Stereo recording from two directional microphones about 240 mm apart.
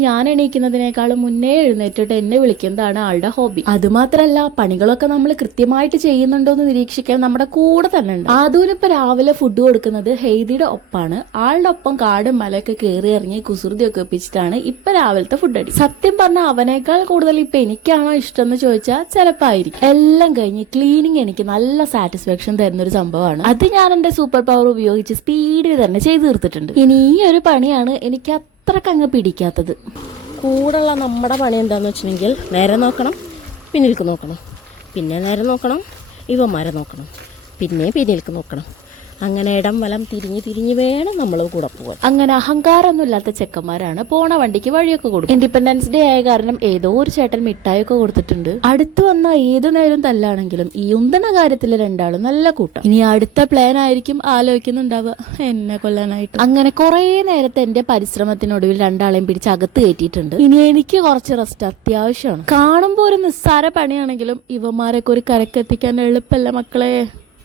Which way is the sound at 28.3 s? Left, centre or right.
Right.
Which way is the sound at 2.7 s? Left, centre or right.
Right.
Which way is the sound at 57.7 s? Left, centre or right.
Right.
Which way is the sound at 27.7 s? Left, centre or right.
Right.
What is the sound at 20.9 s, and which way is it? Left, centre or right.
Speech, right.